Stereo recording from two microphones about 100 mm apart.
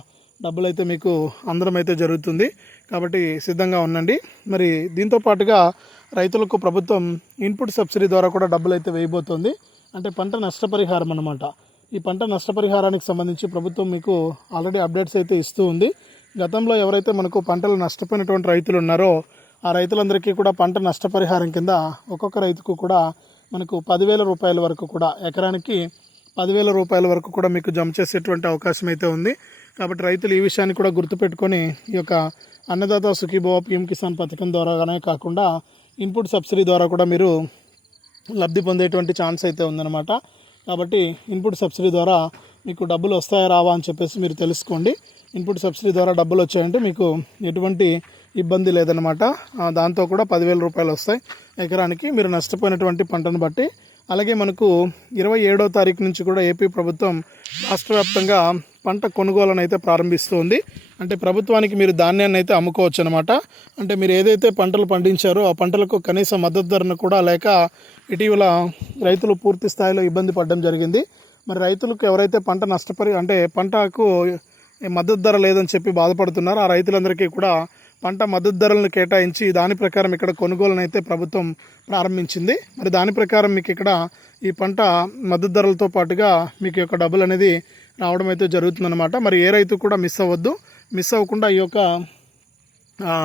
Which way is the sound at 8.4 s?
35° left (ahead or behind).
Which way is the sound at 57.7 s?
15° left (ahead or behind).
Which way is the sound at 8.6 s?
55° left (ahead or behind).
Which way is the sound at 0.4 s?
65° left (ahead or behind).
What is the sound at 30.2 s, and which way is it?
Speech, 45° left (ahead or behind).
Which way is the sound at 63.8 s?
20° right (ahead or behind).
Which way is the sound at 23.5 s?
45° left (ahead or behind).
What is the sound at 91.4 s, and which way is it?
Speech, 60° left (ahead or behind).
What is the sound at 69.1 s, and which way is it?
Speech, 25° left (ahead or behind).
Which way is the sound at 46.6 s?
55° left (ahead or behind).